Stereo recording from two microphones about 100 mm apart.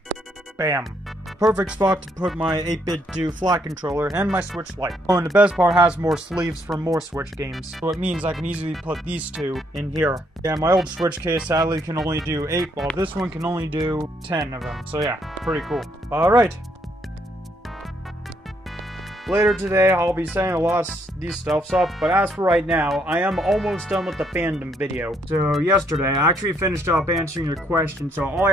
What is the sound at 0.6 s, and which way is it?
Speech, 30° right (ahead or behind).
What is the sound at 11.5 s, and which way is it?
Speech, 35° right (ahead or behind).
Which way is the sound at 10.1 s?
35° right (ahead or behind).